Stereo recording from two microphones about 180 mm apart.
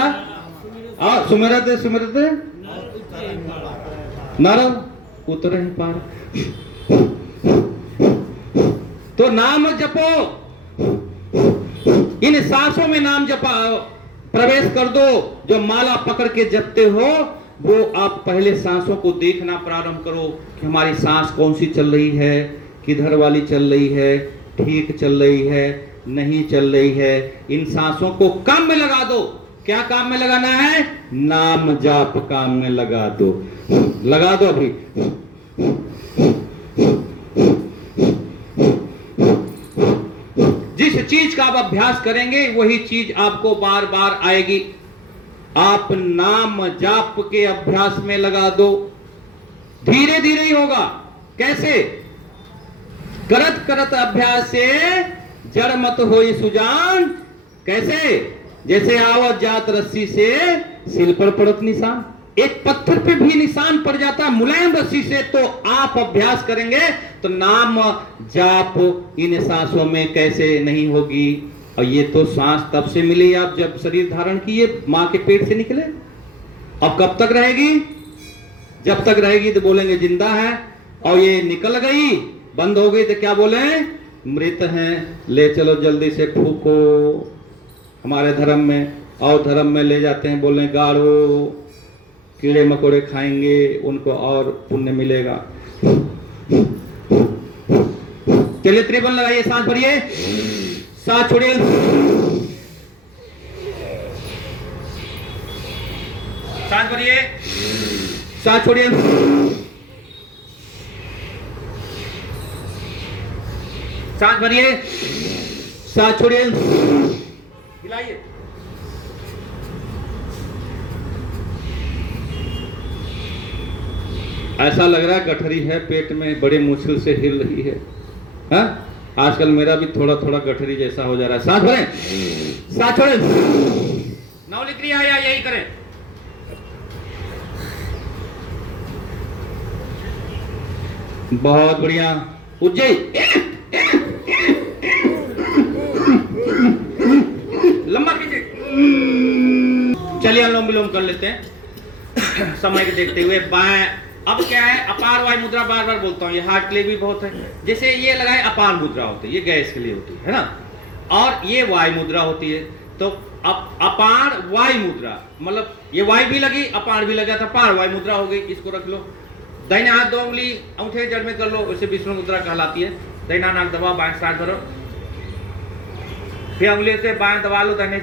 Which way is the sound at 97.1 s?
55° left (ahead or behind).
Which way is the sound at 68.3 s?
60° left (ahead or behind).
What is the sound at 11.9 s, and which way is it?
A man's voice, 60° left (ahead or behind).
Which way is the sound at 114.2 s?
60° left (ahead or behind).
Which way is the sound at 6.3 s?
60° left (ahead or behind).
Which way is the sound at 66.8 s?
60° left (ahead or behind).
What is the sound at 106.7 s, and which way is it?
Gasp, 60° left (ahead or behind).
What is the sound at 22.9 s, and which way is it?
A man's voice, 60° left (ahead or behind).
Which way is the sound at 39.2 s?
55° left (ahead or behind).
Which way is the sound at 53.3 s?
60° left (ahead or behind).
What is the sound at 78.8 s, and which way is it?
Speech, 60° left (ahead or behind).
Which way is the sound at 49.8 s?
60° left (ahead or behind).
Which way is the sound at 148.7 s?
60° left (ahead or behind).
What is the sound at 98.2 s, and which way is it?
A man's voice, 60° left (ahead or behind).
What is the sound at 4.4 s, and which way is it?
A man's voice, 60° left (ahead or behind).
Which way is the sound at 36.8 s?
60° left (ahead or behind).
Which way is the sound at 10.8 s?
60° left (ahead or behind).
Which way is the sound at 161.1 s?
60° left (ahead or behind).